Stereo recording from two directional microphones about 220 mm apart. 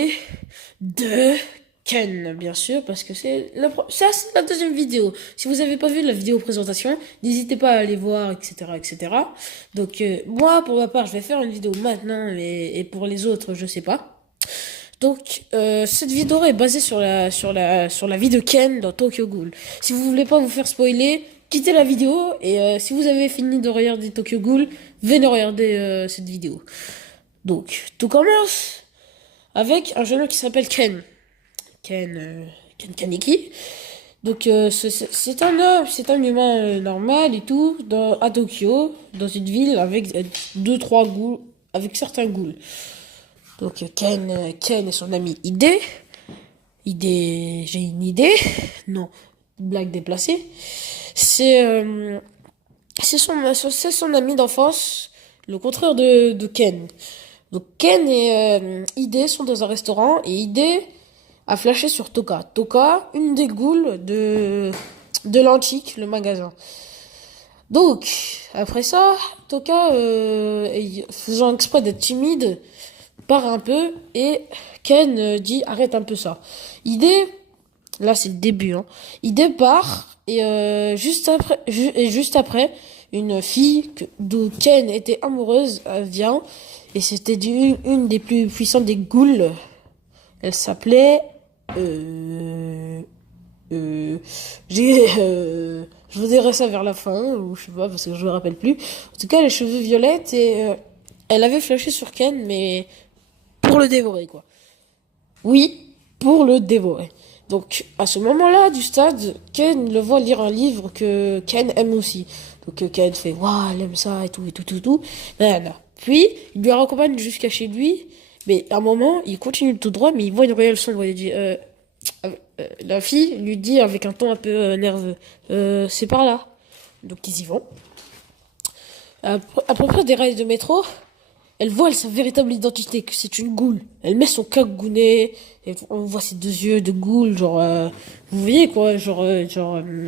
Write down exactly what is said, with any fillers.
de Ken, bien sûr, parce que c'est la, ça, c'est la deuxième vidéo. Si vous n'avez pas vu la vidéo présentation, n'hésitez pas à aller voir, et cetera, et cetera. Donc, euh, moi, pour ma part, je vais faire une vidéo maintenant, et, et pour les autres, je sais pas. Donc, euh, cette vidéo est basée sur la, sur la, sur la vie de Ken dans Tokyo Ghoul. Si vous voulez pas vous faire spoiler, quittez la vidéo, et euh, si vous avez fini de regarder Tokyo Ghoul, venez regarder euh, cette vidéo. Donc, tout commence avec un jeune homme qui s'appelle Ken. Ken, euh, Ken Kaneki. Donc, euh, c'est un homme, c'est un humain euh, normal et tout, dans, à Tokyo, dans une ville avec euh, deux, trois ghouls, avec certains ghouls. Donc, euh, Ken, euh, Ken et son ami Ide. Ide, j'ai une idée. Non, blague déplacée. C'est, euh, c'est son, c'est son ami d'enfance, le contraire de, de Ken. Donc, Ken et euh, Ide sont dans un restaurant et Ide a flashé sur Toka. Toka, une des ghouls de, de l'Antique, le magasin. Donc, après ça, Toka, euh, faisant exprès d'être timide, part un peu, et Ken euh, dit, arrête un peu ça. Ide, là c'est le début, hein. Ide part, et euh, juste après, ju et juste après, une fille que, d'où Ken était amoureuse euh, vient, et c'était une, une des plus puissantes des ghouls. Elle s'appelait... Euh, euh, j'ai, euh, je vous dirai ça vers la fin, ou je sais pas, parce que je me rappelle plus. En tout cas, les cheveux violettes, et euh, elle avait flashé sur Ken, mais pour le dévorer, quoi. Oui, pour le dévorer. Donc, à ce moment-là du stade, Ken le voit lire un livre que Ken aime aussi. Donc, Ken fait, waouh, elle aime ça, et tout, et tout, tout, tout. Non, non. Puis, il lui raccompagne jusqu'à chez lui. Mais à un moment, il continue tout droit, mais il voit une ruelle sombre. Il dit, euh, euh, la fille lui dit avec un ton un peu euh, nerveux, euh, c'est par là. Donc ils y vont. À, à peu près des rails de métro, elle voit sa véritable identité, que c'est une ghoul. Elle met son cagounet, et on voit ses deux yeux de ghoul, genre, euh, vous voyez quoi, genre, euh, genre. Euh,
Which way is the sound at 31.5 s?
45° right (ahead or behind).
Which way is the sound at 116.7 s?
40° right (ahead or behind).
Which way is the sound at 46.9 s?
40° right (ahead or behind).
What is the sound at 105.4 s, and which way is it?
A woman's voice, 30° right (ahead or behind).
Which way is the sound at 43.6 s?
30° right (ahead or behind).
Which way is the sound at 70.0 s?
35° right (ahead or behind).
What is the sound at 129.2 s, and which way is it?
A woman's voice, 40° right (ahead or behind).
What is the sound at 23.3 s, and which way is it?
A woman's voice, 45° right (ahead or behind).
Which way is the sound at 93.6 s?
30° right (ahead or behind).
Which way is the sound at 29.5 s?
45° right (ahead or behind).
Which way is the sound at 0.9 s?
45° right (ahead or behind).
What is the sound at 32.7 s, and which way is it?
Speech, 45° right (ahead or behind).